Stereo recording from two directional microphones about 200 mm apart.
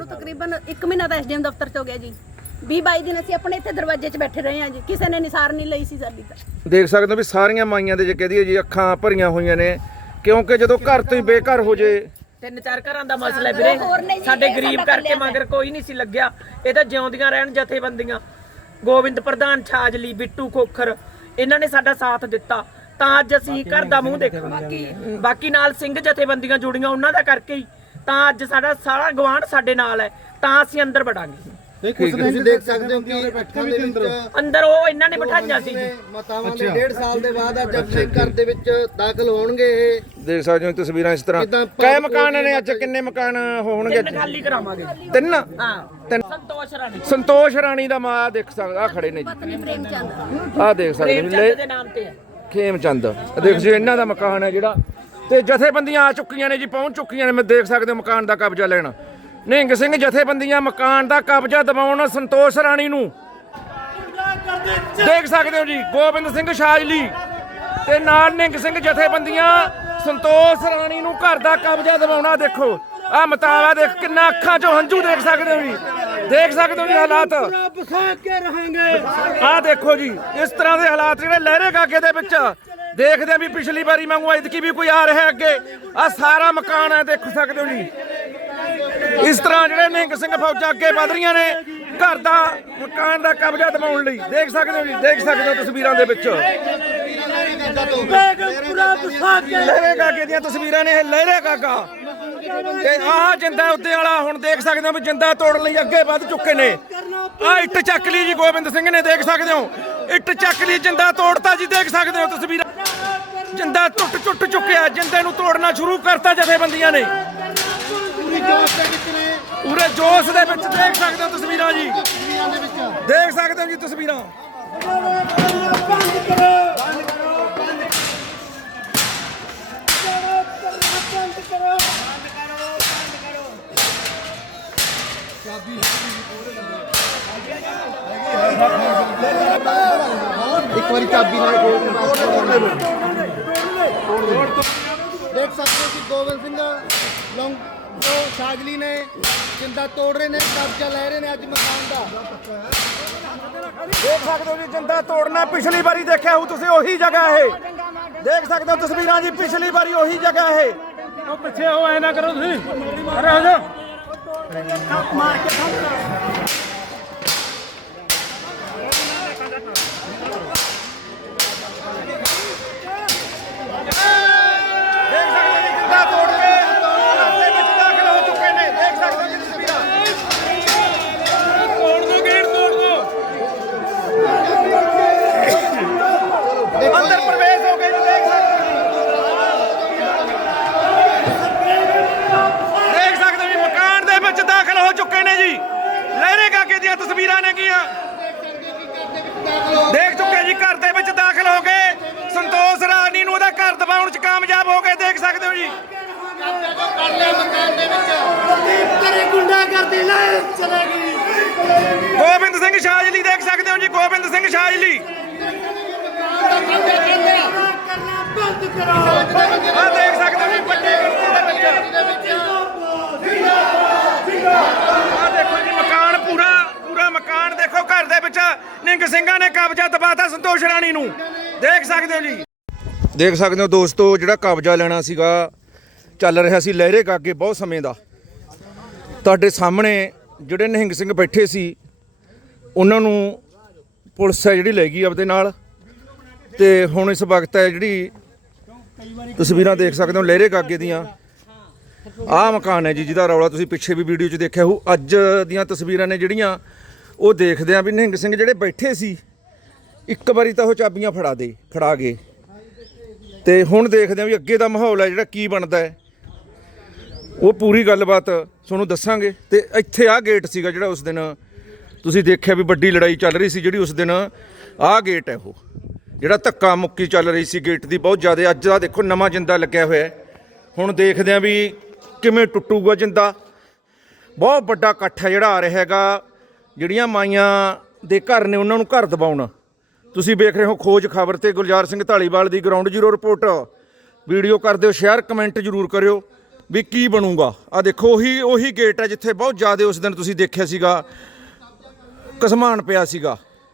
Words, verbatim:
ਤਕਰੀਬਨ ਇੱਕ ਮਹੀਨਾ ਦਾ ਐਸਡੀਐਮ ਦਫ਼ਤਰ ਚ ਹੋ ਗਿਆ ਜੀ। ਵੀਹ ਬਾਈ ਦਿਨ ਅਸੀਂ ਆਪਣੇ ਇੱਥੇ ਦਰਵਾਜ਼ੇ 'ਚ ਬੈਠੇ ਰਹੇ ਹਾਂ ਜੀ, ਕਿਸੇ ਨੇ ਨਿਸਾਰ ਨਹੀਂ ਲਈ ਸੀ ਸਾਡੀ। ਤਾਂ ਦੇਖ ਸਕਦੇ ਹੋ ਵੀ ਸਾਰੀਆਂ ਮਾਈਆਂ ਦੇ ਜੇ ਕਹਿ ਦਈਏ ਜੀ ਅੱਖਾਂ ਭਰੀਆਂ ਹੋਈਆਂ ਨੇ, ਕਿਉਂਕਿ ਜਦੋਂ ਘਰ ਤੋਂ ਹੀ ਬੇਘਰ ਹੋ ਜੇ। ਤਿੰਨ ਚਾਰ ਘਰਾਂ ਦਾ ਮਸਲਾ ਵੀਰੇ, ਸਾਡੇ ਗਰੀਬ ਕਰਕੇ ਮਗਰ ਕੋਈ ਨਹੀਂ ਸੀ ਲੱਗਿਆ। ਇਹ ਤਾਂ ਜਿਉਂਦੀਆਂ ਰਹਿਣ ਜਥੇਬੰਦੀਆਂ, ਗੋਬਿੰਦ ਪ੍ਰਧਾਨ ਛਾਜਲੀ, ਬਿੱਟੂ ਖੋਖਰ, ਇਹਨਾਂ ਨੇ ਸਾਡਾ ਸਾਥ ਦਿੱਤਾ ਤਾਂ ਅੱਜ ਅਸੀਂ ਘਰ ਦਾ ਮੂੰਹ ਦੇਖਾਂਗੇ। ਬਾਕੀ ਨਾਲ ਸਿੰਘ ਜਥੇਬੰਦੀਆਂ ਜੁੜੀਆਂ, ਉਹਨਾਂ ਦਾ ਕਰਕੇ ਹੀ ਤਾਂ ਅੱਜ ਸਾਡਾ ਸਾਰਾ ਗਵਾਂਢ ਸਾਡੇ ਨਾਲ ਹੈ, ਤਾਂ ਅਸੀਂ ਅੰਦਰ ਵੜਾਂਗੇ। ਤੁਸੀਂ ਦੇਖ ਸਕਦੇ ਹੋ ਕਿ ਅੱਖਾਂ ਦੇ ਵਿੱਚ ਅੰਦਰ ਉਹ ਇਹਨਾਂ ਨੇ ਬਿਠਾਈਆਂ ਸੀ ਮਾਤਾਵਾਂ ਦੇ ਡੇਢ ਸਾਲ ਦੇ ਬਾਅਦ ਅੱਜ ਆਪਣੇ ਘਰ ਦੇ ਵਿੱਚ ਦਾਖਲ ਹੋਣਗੇ। ਇਹ ਦੇਖ ਸਕਦੇ ਹੋ ਤਸਵੀਰਾਂ ਇਸ ਤਰ੍ਹਾਂ। ਕਈ ਮਕਾਨ ਨੇ ਅੱਜ, ਕਿੰਨੇ ਮਕਾਨ ਹੋਣਗੇ? ਤਿੰਨ ਖਾਲੀ ਕਰਾਵਾਂਗੇ। ਤਿੰਨ? ਹਾਂ। ਸੰਤੋਸ਼ ਰਾਣੀ, ਸੰਤੋਸ਼ ਰਾਣੀ ਦਾ ਮਾਂ ਦੇਖ ਸਕਦਾ ਖੜੇ ਨੇ ਜੀ, ਆਹ ਦੇਖ ਸਕਦੇ ਹੋ ਦੇ ਨਾਮ ਤੇ ਹੈ ਖੇਮਚੰਦ। ਦੇਖ ਜੀ ਇਹਨਾਂ ਦਾ ਮਕਾਨ ਹੈ ਜਿਹੜਾ, ਤੇ ਜਥੇਬੰਦੀਆਂ ਆ ਚੁੱਕੀਆਂ ਨੇ ਜੀ, ਪਹੁੰਚ ਚੁੱਕੀਆਂ ਨੇ। ਮੈਂ ਦੇਖ ਸਕਦੇ ਹੋ ਮਕਾਨ ਦਾ ਕਬਜ਼ਾ ਲੈਣ। ਨਿਹੰਗ ਸਿੰਘ ਜਥੇਬੰਦੀਆਂ ਮਕਾਨ ਦਾ ਕਬਜ਼ਾ ਦਿਵਾਉਣ ਸੰਤੋਸ਼ ਰਾਣੀ ਨੂੰ। ਦੇਖ ਸਕਦੇ ਹੋ ਜੀ ਗੋਬਿੰਦ ਸਿੰਘ ਛਾਜਲੀ ਤੇ ਨਾਲ ਨਿਹੰਗ ਸਿੰਘ ਜਥੇਬੰਦੀਆਂ ਸੰਤੋਸ਼ ਰਾਣੀ ਨੂੰ ਘਰ ਦਾ ਕਬਜ਼ਾ ਦਿਵਾਉਣਾ। ਦੇਖੋ ਆਹ ਮਤਾਵਾ ਦੇਖ, ਕਿੰਨਾ ਅੱਖਾਂ ਚੋਂ ਹੰਝੂ ਦੇਖ ਸਕਦੇ ਹੋ ਜੀ, ਦੇਖ ਸਕਦੇ ਹੋ ਜੀ ਹਾਲਾਤ। ਆਹ ਦੇਖੋ ਜੀ ਇਸ ਤਰ੍ਹਾਂ ਦੇ ਹਾਲਾਤ ਜਿਹੜੇ ਲਹਿਰੇ ਗਾਗੇ ਦੇ ਵਿੱਚ ਦੇਖਦੇ ਆ ਵੀ ਪਿਛਲੀ ਵਾਰੀ ਵਾਂਗੂ ਐਤਕੀ ਵੀ ਕੋਈ ਆ ਰਿਹਾ ਅੱਗੇ। ਆਹ ਸਾਰਾ ਮਕਾਨ ਹੈ, ਦੇਖ ਸਕਦੇ ਹੋ ਜੀ ਇਸ ਤਰ੍ਹਾਂ ਜਿਹੜੇ ਨਿਹੰਗ ਸਿੰਘ ਫੌਜਾਂ ਅੱਗੇ ਵਧ ਰਹੀਆਂ ਨੇ ਘਰ ਦਾ ਮਕਾਨ ਦਾ ਕਬਜ਼ਾ ਦਿਵਾਉਣ ਲਈ। ਦੇਖ ਸਕਦੇ ਹੋ ਜੀ, ਦੇਖ ਸਕਦੇ ਹੋ ਤਸਵੀਰਾਂ ਦੇ ਵਿੱਚ ਲਹਿਰੇ ਗਾਗੇ ਦੀਆਂ ਤਸਵੀਰਾਂ ਨੇ। ਇਹ ਲਹਿਰੇ ਗਾਗਾ ਤੇ ਆਹ ਜਿੰਦਾ ਉੱਤੇ ਵਾਲਾ ਹੁਣ ਦੇਖ ਸਕਦੇ ਹੋ ਵੀ ਜਿੰਦਾ ਤੋੜਨ ਲਈ ਅੱਗੇ ਵੱਧ ਚੁੱਕੇ ਨੇ। ਆਹ ਇੱਟ ਚੱਕ ਲਈ ਜੀ ਗੋਬਿੰਦ ਸਿੰਘ ਨੇ, ਦੇਖ ਸਕਦੇ ਹੋ ਇੱਟ ਚੱਕ ਲਈ, ਜਿੰਦਾ ਤੋੜਤਾ ਜੀ। ਦੇਖ ਸਕਦੇ ਹੋ ਤਸਵੀਰਾਂ, ਜਿੰਦਾ ਟੁੱਟ ਟੁੱਟ ਚੁੱਕਿਆ, ਜਿੰਦੇ ਨੂੰ ਤੋੜਨਾ ਸ਼ੁਰੂ ਕਰਤਾ ਜਥੇਬੰਦੀਆਂ ਨੇ ਪੂਰੇ ਜੋਸ਼ ਦੇ ਵਿੱਚ। ਦੇਖ ਸਕਦੇ ਹੋ ਤਸਵੀਰਾਂ ਜੀ, ਦੇਖ ਸਕਦੇ ਹੋ ਜੀ ਤਸਵੀਰਾਂ। ਇੱਕ ਵਾਰੀ ਚਾਬੀ ਨਾਲ ਦੇਖ ਸਕਦੇ ਹੋ ਕਿ ਗੋਬਿੰਦ ਸਿੰਘ ਲੌਂਗ ਛਾਜਲੀ ਨੇ ਜਿੰਦਾ ਤੋੜ ਰਹੇ ਨੇ, ਕਬਜ਼ਾ ਲੈ ਰਹੇ ਨੇ ਅੱਜ ਮਕਾਨ ਦਾ। ਦੇਖ ਸਕਦੇ ਹੋ ਜੀ ਜਿੰਦਾ ਤੋੜਨਾ ਪਿਛਲੀ ਵਾਰੀ ਦੇਖਿਆ ਹੋ ਤੁਸੀਂ, ਉਹੀ ਜਗ੍ਹਾ ਇਹ ਦੇਖ ਸਕਦੇ ਹੋ ਤਸਵੀਰਾਂ ਜੀ, ਪਿਛਲੀ ਵਾਰੀ ਉਹੀ ਜਗ੍ਹਾ ਇਹ। ਉਹ ਪਿੱਛੇ ਹੋ ਐ ਨਾ ਕਰੋ ਤੁਸੀਂ, ਅਰੇ ਹੋ ਜਾ ਮਾਰ ਕੇ ਤਸਵੀਰਾਂ ਨੇ ਕੀਆਂ ਦੇਖ ਚੁੱਕੇ ਜੀ, ਘਰ ਦੇ ਵਿੱਚ ਦਾਖਲ ਹੋ ਕੇ ਸੰਤੋਸ਼ ਰਾਣੀ ਨੂੰ ਉਹਦਾ ਘਰ ਦਬਾਉਣ ਚ ਕਾਮਯਾਬ ਹੋ ਗਏ। ਦੇਖ ਸਕਦੇ ਹੋ ਜੀ, ਗੋਬਿੰਦ ਸਿੰਘ ਸ਼ਾਜਲੀ ਦੇਖ ਸਕਦੇ ਹੋ ਜੀ, ਗੋਬਿੰਦ ਸਿੰਘ ਸ਼ਾਜਲੀ ਆ ਦੇਖ ਸਕਦੇ ਹੋ ਜੀ, ਵੱਡੇ ਆ ਦੇਖੋ ਜੀ, ਮਕਾਨ ਪੂਰਾ ਪੂਰਾ ਮਕਾਨ ਦੇਖੋ, ਘਰ ਦੇ ਵਿੱਚ ਨਿੰਗ ਸਿੰਘਾਂ ਨੇ ਕਬਜ਼ਾ ਦਬਾਤਾ ਸੰਤੋਸ਼ ਰਾਣੀ ਨੂੰ। ਦੇਖ ਸਕਦੇ ਹੋ ਜੀ, ਦੇਖ ਸਕਦੇ ਹੋ ਦੋਸਤੋ, ਜਿਹੜਾ ਕਬਜ਼ਾ ਲੈਣਾ ਸੀਗਾ ਚੱਲ ਰਿਹਾ ਸੀ ਲਹਿਰੇ ਕਾਗੇ ਬਹੁਤ ਸਮੇਂ ਦਾ। ਤੁਹਾਡੇ ਸਾਹਮਣੇ ਜਿਹੜੇ ਨਿਹੰਗ ਸਿੰਘ ਬੈਠੇ ਸੀ ਉਹਨਾਂ ਨੂੰ ਪੁਲਿਸ ਹੈ ਜਿਹੜੀ ਲੈ ਗਈ ਆਪਦੇ ਨਾਲ, ਤੇ ਹੁਣ ਇਸ ਵਕਤ ਹੈ ਜਿਹੜੀ ਤਸਵੀਰਾਂ ਦੇਖ ਸਕਦੇ ਹੋ ਲਹਿਰੇ ਕਾਗੇ ਦੀਆਂ। ਆਹ ਮਕਾਨ ਹੈ ਜੀ ਜਿਹਦਾ ਰੌਲਾ ਤੁਸੀਂ ਪਿੱਛੇ ਵੀ ਵੀਡੀਓ 'ਚ ਦੇਖਿਆ ਹੋਊ। ਅੱਜ ਦੀਆਂ ਤਸਵੀਰਾਂ ਨੇ ਜਿਹੜੀਆਂ ਉਹ ਦੇਖਦੇ ਆ ਵੀ ਨਿਹੰਗ ਸਿੰਘ ਜਿਹੜੇ ਬੈਠੇ ਸੀ ਇੱਕ ਵਾਰੀ ਤਾਂ ਉਹ ਚਾਬੀਆਂ ਫੜਾ ਦੇ ਫੜਾ ਗਏ, ਤੇ ਹੁਣ ਦੇਖਦੇ ਆ ਵੀ ਅੱਗੇ ਦਾ ਮਾਹੌਲ ਹੈ ਜਿਹੜਾ ਕੀ ਬਣਦਾ ਹੈ, ਉਹ ਪੂਰੀ ਗੱਲਬਾਤ ਤੁਹਾਨੂੰ ਦੱਸਾਂਗੇ। ਤੇ ਇੱਥੇ ਆਹ ਗੇਟ ਸੀਗਾ ਜਿਹੜਾ ਉਸ ਦਿਨ ਤੁਸੀਂ ਦੇਖਿਆ ਵੀ ਵੱਡੀ ਲੜਾਈ ਚੱਲ ਰਹੀ ਸੀ, ਜਿਹੜੀ ਉਸ ਦਿਨ ਆਹ ਗੇਟ ਹੈ ਉਹ ਜਿਹੜਾ ਧੱਕਾ ਮੁੱਕੀ ਚੱਲ ਰਹੀ ਸੀ ਗੇਟ ਦੀ ਬਹੁਤ ਜ਼ਿਆਦਾ। ਅੱਜ ਦਾ ਦੇਖੋ ਨਵਾਂ ਜਿੰਦਾ ਲੱਗਿਆ ਹੋਇਆ, ਹੁਣ ਦੇਖਦੇ ਆ ਵੀ ਕਿਵੇਂ ਟੁੱਟੂਗਾ ਜਿੰਦਾ। ਬਹੁਤ ਵੱਡਾ ਇਕੱਠ ਹੈ ਜਿਹੜਾ ਆ ਰਿਹਾ ਹੈਗਾ, ਜਿਹੜੀਆਂ ਮਾਈਆਂ ਦੇ ਘਰ ਨੇ ਉਹਨਾਂ ਨੂੰ ਘਰ ਦਬਾਉਣ। ਤੁਸੀਂ ਵੇਖ ਰਹੇ ਹੋ ਖੋਜ ਖਬਰ ਤੇ ਗੁਲਜ਼ਾਰ ਸਿੰਘ ਢਾਲੀਵਾਲ ਦੀ ਗਰਾਊਂਡ ਜ਼ੀਰੋ ਰਿਪੋਰਟ। ਵੀਡੀਓ ਕਰ ਦਿਓ ਸ਼ੇਅਰ, ਕਮੈਂਟ ਜ਼ਰੂਰ ਕਰਿਓ ਵੀ ਕੀ ਬਣੂਗਾ। ਆ ਦੇਖੋ ਉਹੀ ਉਹੀ ਗੇਟ ਹੈ ਜਿੱਥੇ ਬਹੁਤ ਜ਼ਿਆਦਾ ਉਸ ਦਿਨ ਤੁਸੀਂ ਦੇਖਿਆ ਸੀਗਾ ਘਸਮਾਨ ਪਿਆ ਸੀਗਾ।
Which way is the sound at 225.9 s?
5° left (ahead or behind).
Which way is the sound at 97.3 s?
30° left (ahead or behind).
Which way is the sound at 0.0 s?
15° right (ahead or behind).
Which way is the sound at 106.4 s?
5° left (ahead or behind).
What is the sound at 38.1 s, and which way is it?
Speech, 50° left (ahead or behind).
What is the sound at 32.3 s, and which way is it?
Speech, 65° left (ahead or behind).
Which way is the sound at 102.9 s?
15° right (ahead or behind).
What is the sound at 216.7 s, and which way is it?
Chatter, 50° left (ahead or behind).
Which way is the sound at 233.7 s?
5° right (ahead or behind).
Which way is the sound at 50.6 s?
5° right (ahead or behind).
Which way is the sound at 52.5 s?
Centre (ahead or behind).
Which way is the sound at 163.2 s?
10° left (ahead or behind).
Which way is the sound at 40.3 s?
Centre (ahead or behind).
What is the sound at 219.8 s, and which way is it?
Speech, centre (ahead or behind).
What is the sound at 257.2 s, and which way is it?
A man's voice, 5° right (ahead or behind).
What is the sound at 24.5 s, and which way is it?
Speech, 55° left (ahead or behind).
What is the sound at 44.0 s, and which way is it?
Speech, 30° right (ahead or behind).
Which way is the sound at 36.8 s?
40° left (ahead or behind).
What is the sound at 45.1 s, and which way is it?
Speech, 5° left (ahead or behind).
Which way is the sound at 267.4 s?
10° left (ahead or behind).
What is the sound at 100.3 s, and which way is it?
A man's voice, 15° right (ahead or behind).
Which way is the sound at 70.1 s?
Centre (ahead or behind).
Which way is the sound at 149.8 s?
55° left (ahead or behind).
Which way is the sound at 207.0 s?
30° left (ahead or behind).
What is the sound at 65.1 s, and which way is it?
Speech, centre (ahead or behind).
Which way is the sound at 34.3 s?
Centre (ahead or behind).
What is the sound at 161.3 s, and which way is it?
Speech, 5° right (ahead or behind).